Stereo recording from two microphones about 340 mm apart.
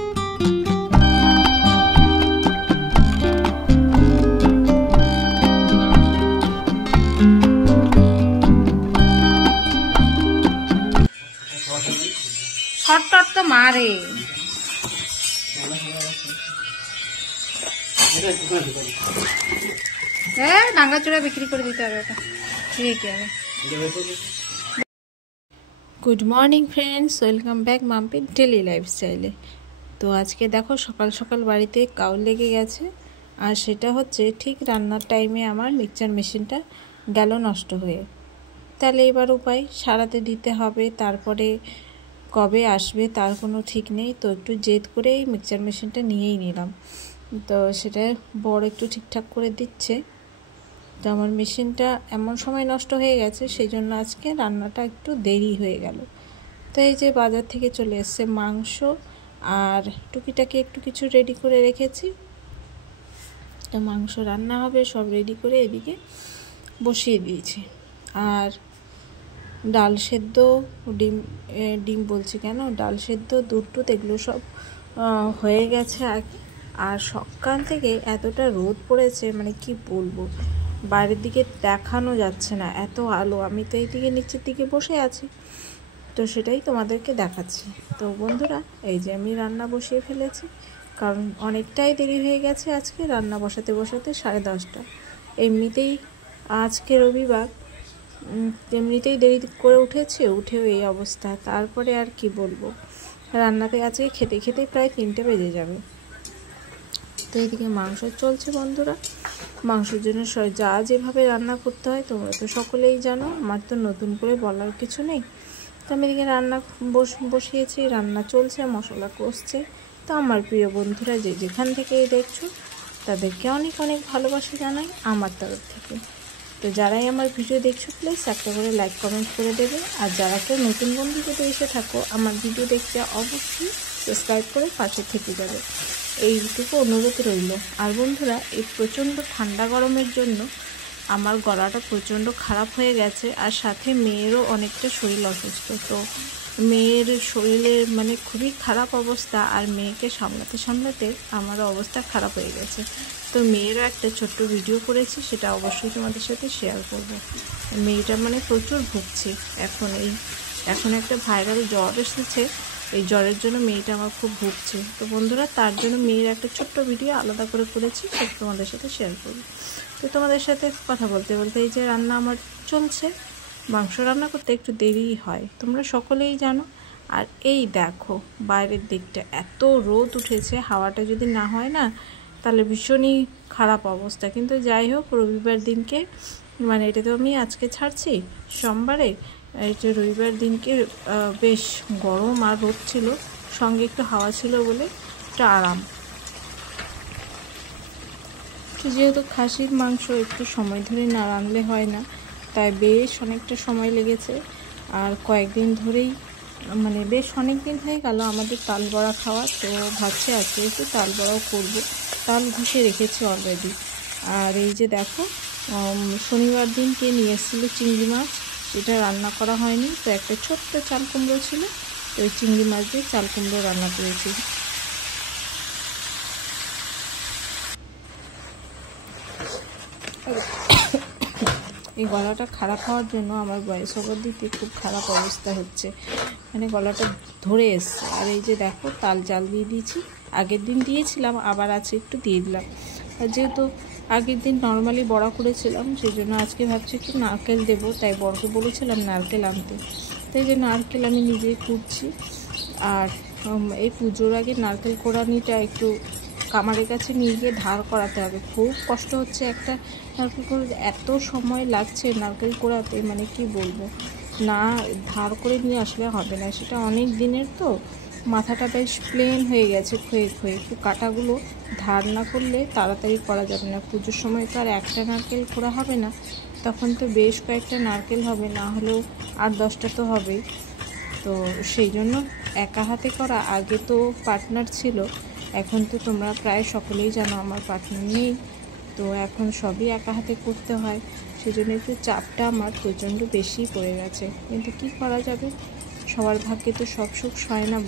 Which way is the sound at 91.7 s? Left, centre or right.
Centre.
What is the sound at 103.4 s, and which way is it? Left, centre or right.
A woman's voice, centre.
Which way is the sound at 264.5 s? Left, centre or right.
Centre.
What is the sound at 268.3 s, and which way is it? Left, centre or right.
A woman's voice, centre.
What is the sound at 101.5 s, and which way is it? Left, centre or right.
A woman's voice, centre.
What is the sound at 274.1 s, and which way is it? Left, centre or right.
A woman's voice, centre.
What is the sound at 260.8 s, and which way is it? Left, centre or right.
A woman's voice, centre.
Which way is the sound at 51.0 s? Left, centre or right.
Centre.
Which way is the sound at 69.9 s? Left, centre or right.
Centre.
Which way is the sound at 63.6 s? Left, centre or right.
Centre.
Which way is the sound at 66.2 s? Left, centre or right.
Centre.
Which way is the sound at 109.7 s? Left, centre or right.
Centre.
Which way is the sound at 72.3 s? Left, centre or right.
Centre.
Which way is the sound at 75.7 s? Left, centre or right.
Centre.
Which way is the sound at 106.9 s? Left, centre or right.
Centre.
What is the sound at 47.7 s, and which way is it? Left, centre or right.
Speech, centre.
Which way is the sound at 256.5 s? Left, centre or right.
Centre.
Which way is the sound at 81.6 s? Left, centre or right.
Centre.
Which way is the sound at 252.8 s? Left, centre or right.
Centre.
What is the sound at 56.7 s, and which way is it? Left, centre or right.
Speech, centre.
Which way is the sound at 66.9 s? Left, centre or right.
Centre.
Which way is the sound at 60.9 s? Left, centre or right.
Centre.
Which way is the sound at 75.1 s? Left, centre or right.
Centre.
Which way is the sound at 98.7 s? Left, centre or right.
Centre.